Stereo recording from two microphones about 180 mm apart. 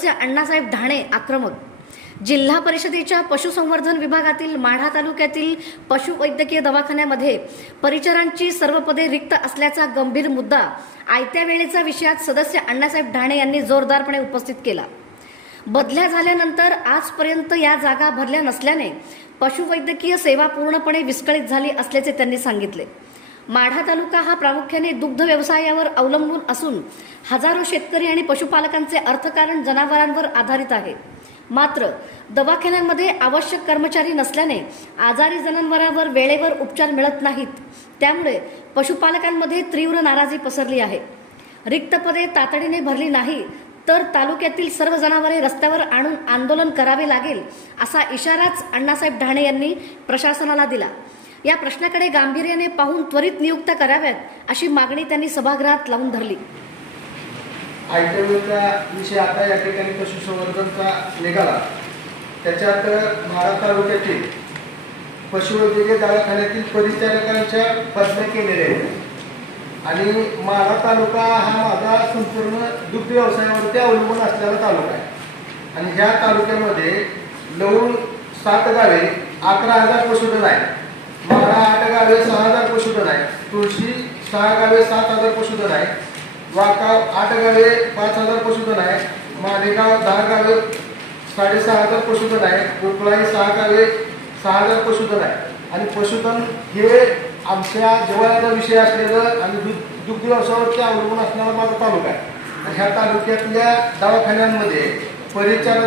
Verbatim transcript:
अण्णासाहेब धाणे आक्रमक. जिल्हा परिषदेच्या पशुसंवर्धन विभागातील माढा तालुक्यातील पशुवैद्यकीय दवाखान्यामध्ये परिचरांची सर्व पदे रिक्त असल्याचा गंभीर मुद्दा आयत्या वेळेचा विषयात सदस्य अण्णासाहेब धाणे यांनी जोरदारपणे उपस्थित केला. बदल्या झाल्यानंतर आजपर्यंत या जागा भरल्या नसल्याने पशुवैद्यकीय सेवा पूर्णपणे विस्कळीत झाली असल्याचे त्यांनी सांगितले. माढा तालुका हा प्रामुख्याने दुग्ध व्यवसायावर अवलंबून असून हजारो शेतकरी आणि पशुपालकांचे अर्थकारण जनावरांवर आधारित आहे. मात्र दवाखान्यांमध्ये आवश्यक कर्मचारी नसल्याने आजारी जनावरांवर वेळेवर उपचार मिळत नाहीत. त्यामुळे पशुपालकांमध्ये तीव्र नाराजी पसरली आहे. रिक्त पदे तातडीने भरली नाही तर तालुक्यातील सर्व जनावरे रस्त्यावर आणून आंदोलन करावे लागेल असा इशाराच अण्णासाहेब धाणे यांनी प्रशासनाला दिला. या प्रश्नाकडे गांभीर्याने पाहून त्वरित नियुक्त्या कराव्यात अशी मागणी त्यांनी सभागृहात लावून धरली. आयत्या विषय आता या ठिकाणी पशुसंवर्धनचा निघाला. त्याच्यात माढा तालुक्यातील पशुवैद्यकीय दवाखान्यातील परिचारकांच्या बदल्या केलेल्या आहेत आणि माढा तालुका हा माझा संपूर्ण दुग्ध व्यवसायावरती अवलंबून असलेला तालुका आहे आणि ह्या तालुक्यामध्ये लवून सात गावे अकरा हजार पशुधन आहे. माढा आठ गावे सहा हजार पशुधन आहे. तुळशी सहा गावे सात हजार पशुधन आहे. वाकाव आठ गावे पाच हजार पशुधन आहे. मालेगाव दहा गावे साडेसहा हजार पशुधन आहे. कोकळाई सहा गावे सहा हजार पशुधन आहे. आणि पशुधन हे आमच्या जवळचा विषय असलेलं आणि दुध दुग्ध व्यवसायावरती अवलंबून असणारा माझा तालुका आहे. ह्या तालुक्यातल्या दवाखान्यांमध्ये परिचार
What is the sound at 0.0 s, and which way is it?
A woman's voice, 65° left (ahead or behind).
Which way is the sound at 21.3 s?
50° left (ahead or behind).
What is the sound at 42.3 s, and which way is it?
A woman's voice, 45° left (ahead or behind).